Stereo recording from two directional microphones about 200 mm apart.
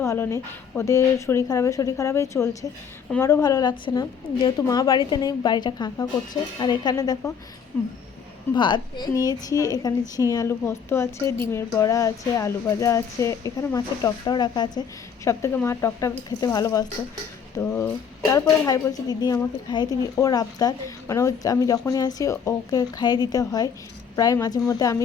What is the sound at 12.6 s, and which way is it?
A woman's voice, 15° left (ahead or behind).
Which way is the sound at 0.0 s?
15° left (ahead or behind).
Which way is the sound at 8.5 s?
25° left (ahead or behind).